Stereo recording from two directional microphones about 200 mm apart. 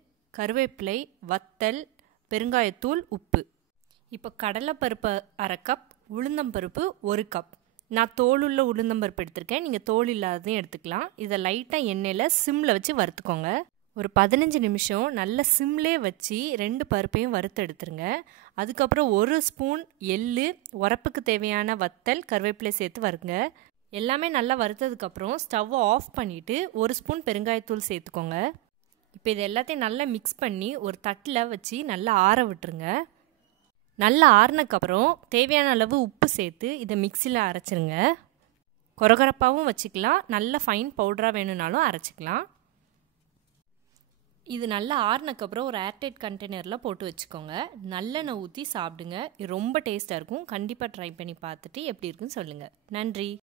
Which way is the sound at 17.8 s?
45° right (ahead or behind).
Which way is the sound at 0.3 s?
40° right (ahead or behind).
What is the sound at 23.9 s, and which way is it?
Speech, 30° right (ahead or behind).